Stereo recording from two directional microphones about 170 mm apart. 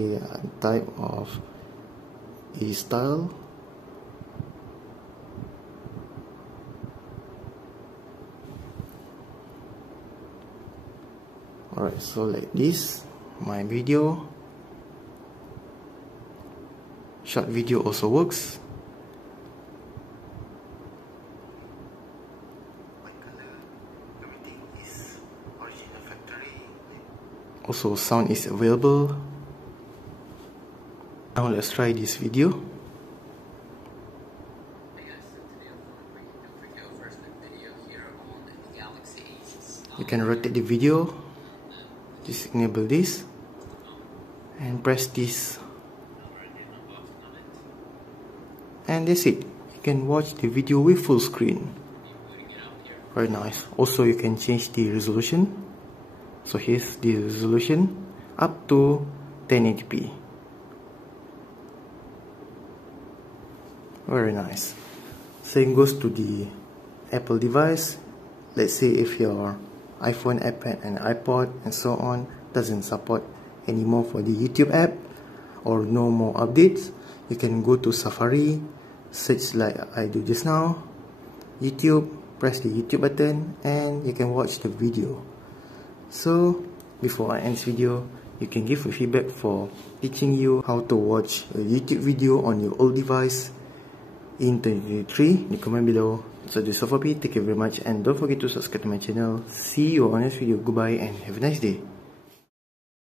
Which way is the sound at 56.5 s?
10° left (ahead or behind).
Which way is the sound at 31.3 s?
Centre (ahead or behind).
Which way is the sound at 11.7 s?
30° right (ahead or behind).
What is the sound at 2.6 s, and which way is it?
Speech, 30° right (ahead or behind).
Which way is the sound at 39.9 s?
Centre (ahead or behind).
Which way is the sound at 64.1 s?
10° left (ahead or behind).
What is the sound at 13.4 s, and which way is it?
A man's voice, centre (ahead or behind).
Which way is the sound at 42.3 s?
Centre (ahead or behind).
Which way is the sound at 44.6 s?
5° left (ahead or behind).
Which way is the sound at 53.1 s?
Centre (ahead or behind).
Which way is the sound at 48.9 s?
Centre (ahead or behind).